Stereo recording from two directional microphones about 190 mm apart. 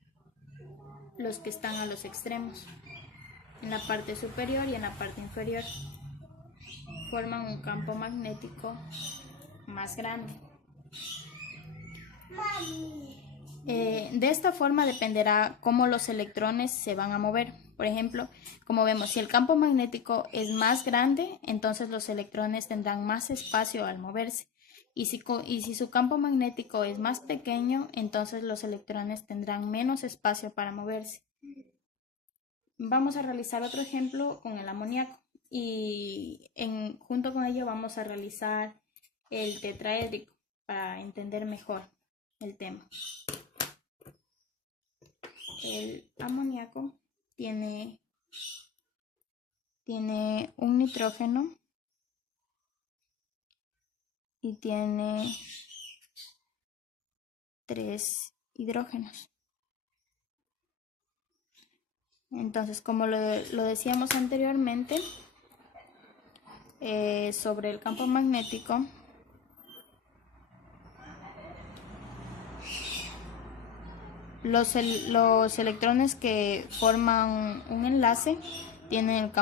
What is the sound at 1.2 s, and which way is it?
A woman's voice, 50° left (ahead or behind).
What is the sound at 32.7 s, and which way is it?
A woman's voice, 50° left (ahead or behind).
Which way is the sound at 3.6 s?
55° left (ahead or behind).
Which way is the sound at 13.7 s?
50° left (ahead or behind).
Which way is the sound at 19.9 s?
55° left (ahead or behind).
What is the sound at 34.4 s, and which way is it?
A woman's voice, 50° left (ahead or behind).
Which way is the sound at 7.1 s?
55° left (ahead or behind).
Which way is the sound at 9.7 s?
35° left (ahead or behind).